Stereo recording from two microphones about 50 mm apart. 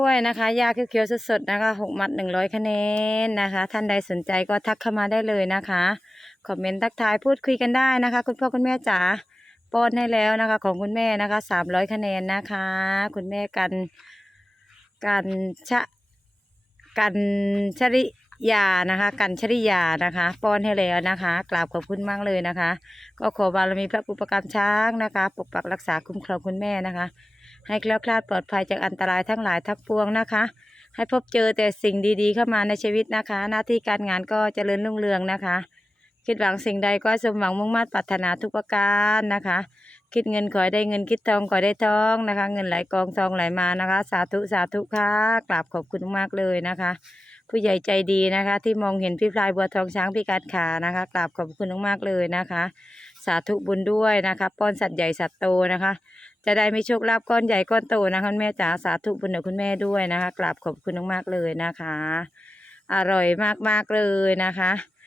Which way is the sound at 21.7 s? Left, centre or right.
Centre.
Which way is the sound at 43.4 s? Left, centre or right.
Centre.